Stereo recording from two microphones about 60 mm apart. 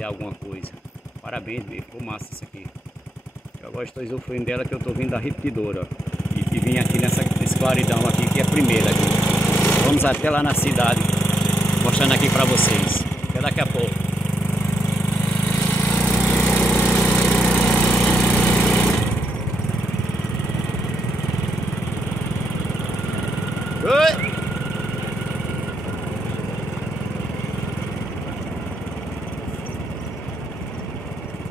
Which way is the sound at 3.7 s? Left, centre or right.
Centre.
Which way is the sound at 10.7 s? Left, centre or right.
Centre.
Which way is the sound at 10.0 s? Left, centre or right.
Left.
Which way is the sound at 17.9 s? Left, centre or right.
Centre.